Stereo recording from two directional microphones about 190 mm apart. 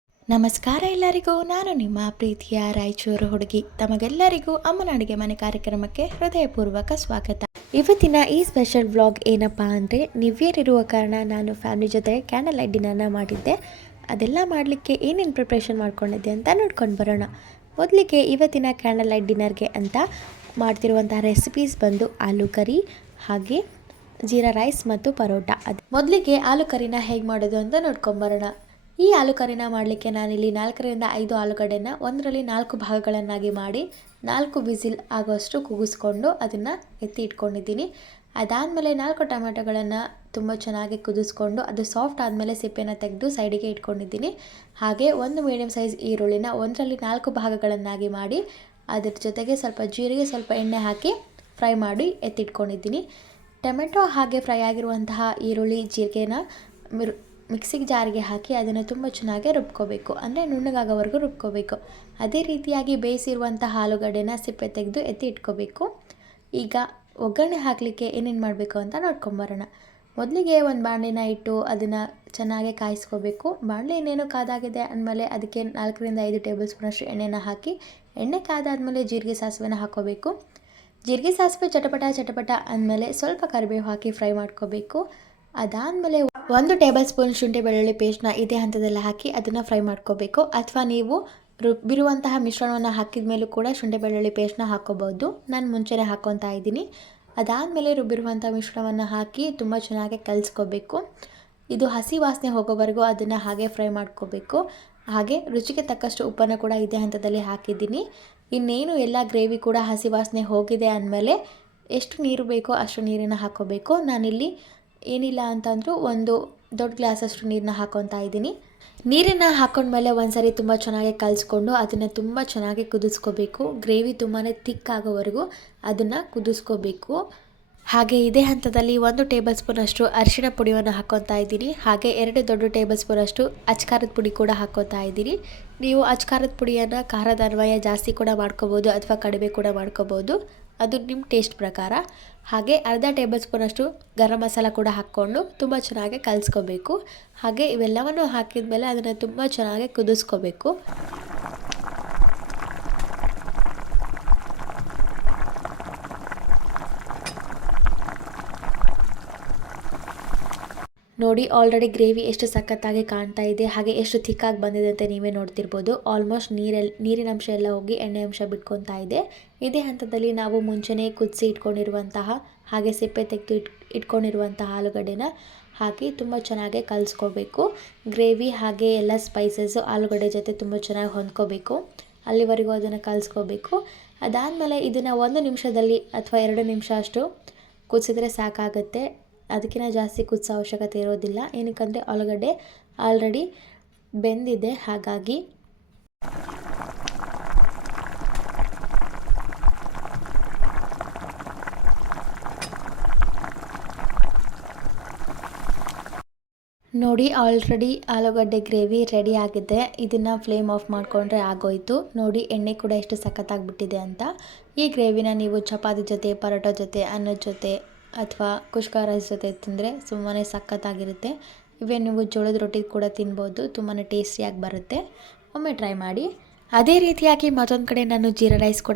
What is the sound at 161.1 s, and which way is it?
A woman's voice, 40° right (ahead or behind).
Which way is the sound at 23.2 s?
35° right (ahead or behind).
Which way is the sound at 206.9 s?
40° right (ahead or behind).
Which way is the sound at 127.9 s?
50° right (ahead or behind).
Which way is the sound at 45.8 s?
25° right (ahead or behind).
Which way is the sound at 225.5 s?
25° right (ahead or behind).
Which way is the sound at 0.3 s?
40° right (ahead or behind).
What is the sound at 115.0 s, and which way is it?
A woman's voice, 25° right (ahead or behind).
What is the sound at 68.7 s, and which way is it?
A woman's voice, 25° right (ahead or behind).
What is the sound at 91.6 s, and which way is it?
A woman's voice, 30° right (ahead or behind).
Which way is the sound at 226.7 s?
50° right (ahead or behind).